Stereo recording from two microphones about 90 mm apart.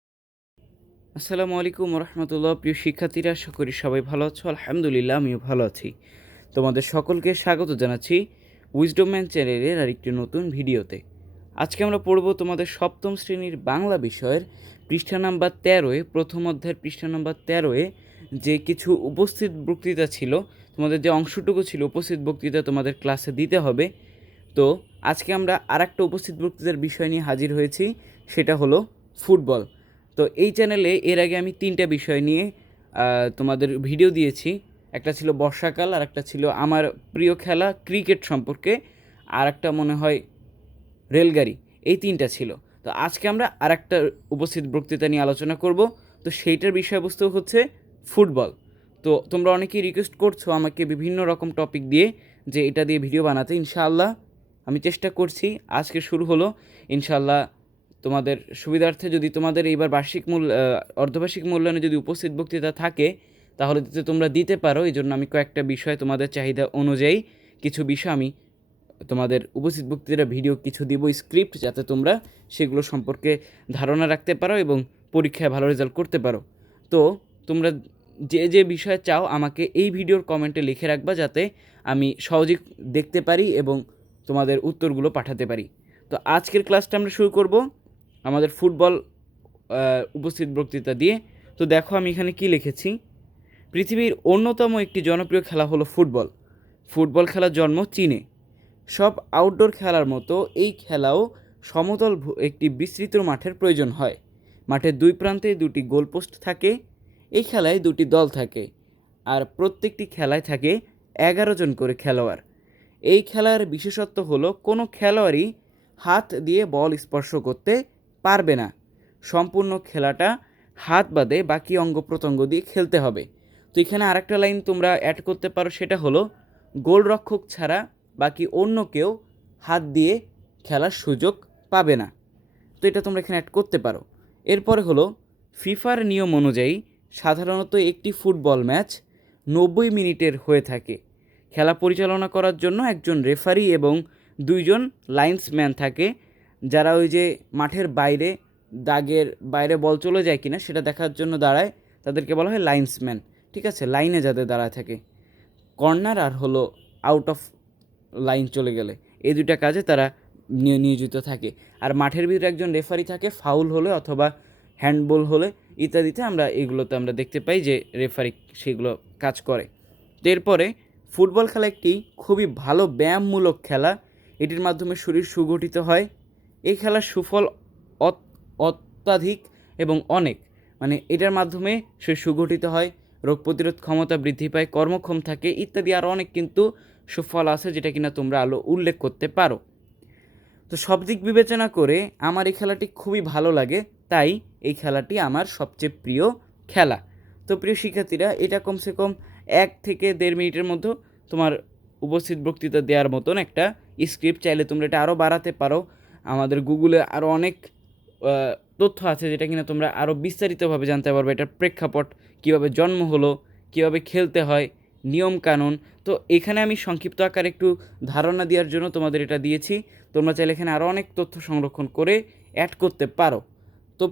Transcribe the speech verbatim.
আসসালামু আলাইকুম রহমতুল্লাহ। প্রিয় শিক্ষার্থীরা, আশা করি সবাই ভালো আছো। আলহামদুলিল্লাহ, আমিও ভালো আছি। তোমাদের সকলকে স্বাগত জানাচ্ছি উইজডম ম্যান চ্যানেলের আরেকটি নতুন ভিডিওতে। আজকে আমরা পড়ব তোমাদের সপ্তম শ্রেণীর বাংলা বিষয়ের পৃষ্ঠা নাম্বার তেরোয়, প্রথম অধ্যায়ের পৃষ্ঠা নাম্বার তেরোয় যে কিছু উপস্থিত বক্তৃতা ছিল, তোমাদের যে অংশটুকু ছিল উপস্থিত বক্তৃতা তোমাদের ক্লাসে দিতে হবে। তো আজকে আমরা আর একটা উপস্থিত বক্তৃতার বিষয় নিয়ে হাজির হয়েছি, সেটা হলো ফুটবল। তো এই চ্যানেলে এর আগে আমি তিনটা বিষয় নিয়ে তোমাদের ভিডিও দিয়েছি। একটা ছিল বর্ষাকাল, আর একটা ছিল আমার প্রিয় খেলা ক্রিকেট সম্পর্কে, আর একটা মনে হয় রেলগাড়ি। এই তিনটা ছিল। তো আজকে আমরা আর একটা উপস্থিত বক্তৃতা নিয়ে আলোচনা করব। তো সেইটার বিষয়বস্তু হচ্ছে ফুটবল। তো তোমরা অনেকেই রিকোয়েস্ট করছো আমাকে বিভিন্ন রকম টপিক দিয়ে যে এটা দিয়ে ভিডিও বানাতে। ইনশাআল্লাহ আমি চেষ্টা করছি। আজকে শুরু হলো ইনশাআল্লাহ। তোমাদের সুবিধার্থে যদি তোমাদের এইবার বার্ষিক মূল অর্ধবার্ষিক মূল্যায়নে যদি উপস্থিত বক্তৃতা থাকে তাহলে তোমরা দিতে পারো। এই জন্য আমি কয়েকটা বিষয় তোমাদের চাহিদা অনুযায়ী কিছু বিষয় আমি তোমাদের উপস্থিত বক্তৃতার ভিডিও কিছু দিব স্ক্রিপ্ট, যাতে তোমরা সেগুলো সম্পর্কে ধারণা রাখতে পারো এবং পরীক্ষায় ভালো রেজাল্ট করতে পারো। তো তোমরা যে যে বিষয় চাও আমাকে এই ভিডিওর কমেন্টে লিখে রাখবা, যাতে আমি সহজেই দেখতে পারি এবং তোমাদের উত্তরগুলো পাঠাতে পারি। তো আজকের ক্লাসটা আমরা শুরু করব আমাদের ফুটবল উপস্থিত বক্তৃতা দিয়ে। তো দেখো আমি এখানে কি লিখেছি। পৃথিবীর অন্যতম একটি জনপ্রিয় খেলা হলো ফুটবল। ফুটবল খেলার জন্ম চীনে। সব আউটডোর খেলার মতো এই খেলাও সমতল একটি বিস্তৃত মাঠের প্রয়োজন হয়। মাঠের দুই প্রান্তে দুটি গোলপোস্ট থাকে। এই খেলায় দুটি দল থাকে, আর প্রত্যেকটি খেলায় থাকে এগারো জন করে খেলোয়াড়। এই খেলার বিশেষত্ব হলো কোনো খেলোয়াড়ই হাত দিয়ে বল স্পর্শ করতে পারবে না। সম্পূর্ণ খেলাটা হাত বাদে বাকি অঙ্গ প্রত্যঙ্গ দিয়ে খেলতে হবে। তো এখানে আরেকটা লাইন তোমরা অ্যাড করতে পারো, সেটা হলো গোলরক্ষক ছাড়া বাকি অন্য কেউ হাত দিয়ে খেলার সুযোগ পাবে না। তো এটা তোমরা এখানে অ্যাড করতে পারো। এরপরে হলো ফিফার নিয়ম অনুযায়ী সাধারণত একটি ফুটবল ম্যাচ নব্বই মিনিটের হয়ে থাকে। খেলা পরিচালনা করার জন্য একজন রেফারি এবং দুইজন লাইন্সম্যান থাকে, যারা ওই যে মাঠের বাইরে দাগের বাইরে বল চলে যায় কিনা সেটা দেখার জন্য দাঁড়ায়, তাদেরকে বলা হয় লাইন্সম্যান। ঠিক আছে, লাইনে যাদের দাঁড়ায় থাকে। কর্নার আর হলো আউট অফ লাইন চলে গেলে, এই দুইটা কাজে তারা নিয়োজিত থাকে। আর মাঠের ভিতরে একজন রেফারি থাকে, ফাউল হলে অথবা হ্যান্ডবল হলে ইত্যাদিতে আমরা এগুলোতে আমরা দেখতে পাই যে রেফারি সেগুলো কাজ করে। তো এরপরে ফুটবল খেলা একটি খুবই ভালো ব্যায়ামমূলক খেলা। এটির মাধ্যমে শরীর সুগঠিত হয়। এই খেলার সুফল অত্যাধিক এবং অনেক, মানে এটার মাধ্যমে শরীর সুগঠিত হয়, রোগ প্রতিরোধ ক্ষমতা বৃদ্ধি পায়, কর্মক্ষম থাকে ইত্যাদি আরও অনেক কিন্তু সুফল আছে, যেটা কিনা তোমরা আলো উল্লেখ করতে পারো। তো সব দিক বিবেচনা করে আমার এই খেলাটি খুবই ভালো লাগে, তাই এই খেলাটি আমার সবচেয়ে প্রিয় খেলা। তো প্রিয় শিক্ষার্থীরা, এটা কমসে কম এক থেকে দেড় মিনিটের মধ্যে তোমার উপস্থিত বক্তৃতা দেওয়ার মতন একটা স্ক্রিপ্ট। চাইলে তোমরা এটা আরও বাড়াতে পারো। আমাদের গুগলে আরও অনেক তথ্য আছে, যেটা কিনা তোমরা আরও বিস্তারিতভাবে জানতে পারবে। এটার প্রেক্ষাপট, কীভাবে জন্ম হলো, কীভাবে খেলতে হয়, নিয়ম কানুন। তো এখানে আমি সংক্ষিপ্ত আকারে একটু ধারণা দেওয়ার জন্য তোমাদের এটা দিয়েছি। তোমরা চাইলে এখানে আরও অনেক তথ্য সংরক্ষণ করে অ্যাড করতে পারো। তো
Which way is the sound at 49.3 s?
15° right (ahead or behind).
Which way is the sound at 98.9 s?
40° right (ahead or behind).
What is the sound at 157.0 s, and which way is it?
Speech, 30° right (ahead or behind).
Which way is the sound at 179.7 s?
10° right (ahead or behind).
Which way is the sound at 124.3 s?
25° right (ahead or behind).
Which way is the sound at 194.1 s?
20° right (ahead or behind).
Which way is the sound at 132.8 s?
30° right (ahead or behind).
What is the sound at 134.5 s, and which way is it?
Speech, 50° right (ahead or behind).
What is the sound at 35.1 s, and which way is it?
Speech, 30° right (ahead or behind).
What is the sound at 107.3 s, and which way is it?
Speech, 50° right (ahead or behind).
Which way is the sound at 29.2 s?
50° right (ahead or behind).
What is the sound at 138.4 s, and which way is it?
Speech, 45° right (ahead or behind).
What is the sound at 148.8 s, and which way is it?
Speech, 45° right (ahead or behind).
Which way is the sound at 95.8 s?
30° right (ahead or behind).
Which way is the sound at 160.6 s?
75° right (ahead or behind).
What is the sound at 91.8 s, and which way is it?
Speech, 15° left (ahead or behind).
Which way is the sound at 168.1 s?
15° left (ahead or behind).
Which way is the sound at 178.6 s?
85° right.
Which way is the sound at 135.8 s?
10° right (ahead or behind).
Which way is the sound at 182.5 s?
40° right (ahead or behind).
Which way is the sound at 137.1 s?
40° right (ahead or behind).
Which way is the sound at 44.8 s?
15° right (ahead or behind).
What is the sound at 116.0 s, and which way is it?
Speech, 55° right (ahead or behind).